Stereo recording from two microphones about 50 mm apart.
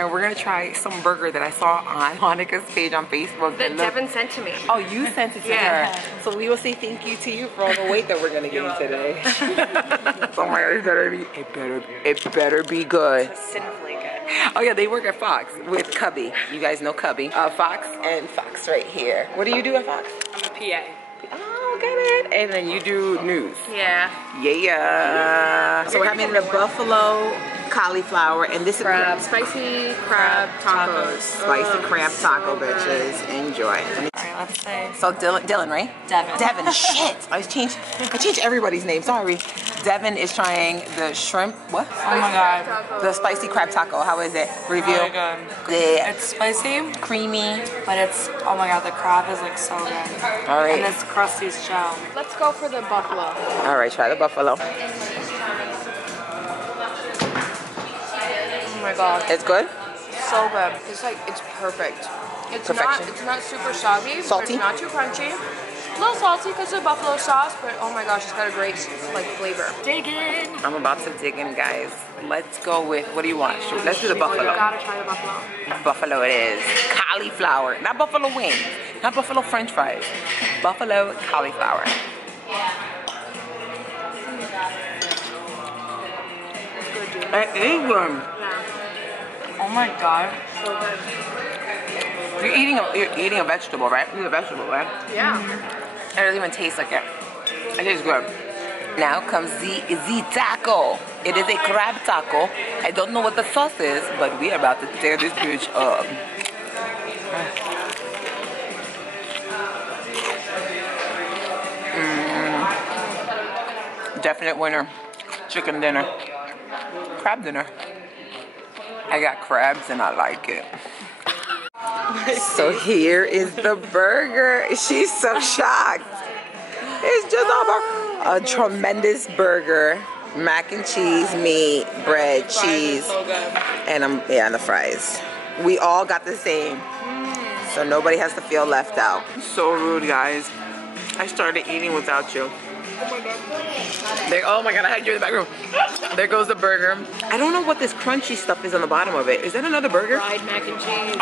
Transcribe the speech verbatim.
And we're gonna try some burger that I saw on Monica's page on Facebook. That Devin sent to me. Oh, you sent it to yeah. her. So we will say thank you to you for all the weight that we're gonna gain today. Oh my god, it better be, it better, it better be good. It's sinfully good. Oh yeah, they work at Fox with Cubby. You guys know Cubby. Uh, Fox and Fox right here. What do you do at Fox? I'm a P A. Oh, get it. And then you do news. Yeah. Yeah. So we're having the buffalo cauliflower, and this crab, is spicy crab tacos. Spicy oh, crab taco, so bitches. Enjoy. All right, let's say. So Dylan, Dylan, right? Devin. Devin. Shit. I changed. I changed everybody's name. Sorry. Devin is trying the shrimp. What? Oh my god. The spicy crab taco. How is it? Review. Oh my god. Yeah. It's spicy, creamy, but it's oh my god. The crab is like so good. All right. And it's crusty shell. Let's go for the buffalo. All right, try the buffalo. Oh my god. It's good? So good. It's like, it's perfect. It's Perfection. not It's not super soggy. Salty? It's not too crunchy. A little salty because of the buffalo sauce, but oh my gosh, it's got a great like flavor. Dig in. I'm about to dig in, guys. Let's go with, what do you want? Let's do the buffalo. You gotta try the buffalo. Buffalo it is. Cauliflower. Not buffalo wings. Not buffalo french fries. Buffalo cauliflower. Yeah. It is good. Yeah. Oh my god. So good. You're eating a you're eating a vegetable, right? It's a vegetable, right? Yeah. Mm-hmm. It doesn't even taste like it. It is good. Now comes the the taco. It is a crab taco. I don't know what the sauce is, but we are about to tear this bitch up. Mm. Definite winner. Chicken dinner. Crab dinner. I got crabs and I like it. So here is the burger. She's so shocked. It's just a, a tremendous burger. Mac and cheese, meat, bread, cheese, so and um, yeah, and the fries. We all got the same, so nobody has to feel left out. So rude, guys. I started eating without you. They, oh my god, I had you in the back room. There goes the burger. I don't know what this crunchy stuff is on the bottom of it. Is that another burger? Fried mac and cheese.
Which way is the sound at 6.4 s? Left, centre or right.
Right.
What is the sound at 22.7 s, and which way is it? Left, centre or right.
Speech, right.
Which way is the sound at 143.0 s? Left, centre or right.
Left.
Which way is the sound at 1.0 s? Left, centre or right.
Centre.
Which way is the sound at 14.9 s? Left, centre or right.
Right.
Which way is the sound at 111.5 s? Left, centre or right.
Left.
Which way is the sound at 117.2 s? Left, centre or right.
Centre.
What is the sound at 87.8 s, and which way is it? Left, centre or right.
A man's voice, centre.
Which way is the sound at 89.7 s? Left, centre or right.
Left.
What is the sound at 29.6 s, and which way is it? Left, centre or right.
A woman's voice, right.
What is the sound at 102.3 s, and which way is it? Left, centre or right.
A man's voice, centre.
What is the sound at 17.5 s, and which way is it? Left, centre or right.
Speech, right.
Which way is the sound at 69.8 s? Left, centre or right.
Left.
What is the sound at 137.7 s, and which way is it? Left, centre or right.
Speech, centre.